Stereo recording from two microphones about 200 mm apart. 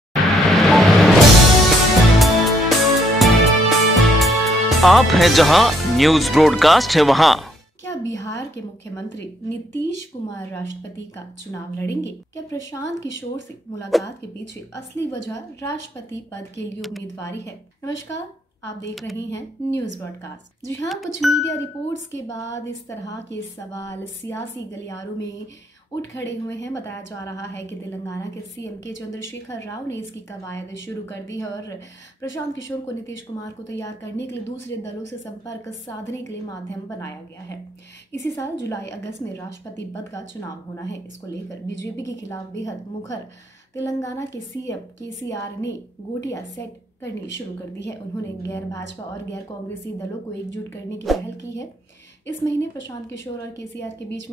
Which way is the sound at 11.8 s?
60° left (ahead or behind).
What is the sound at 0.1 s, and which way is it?
Music, centre (ahead or behind).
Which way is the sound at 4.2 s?
Centre (ahead or behind).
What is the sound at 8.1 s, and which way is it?
A woman's voice, 15° left (ahead or behind).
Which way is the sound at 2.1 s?
Centre (ahead or behind).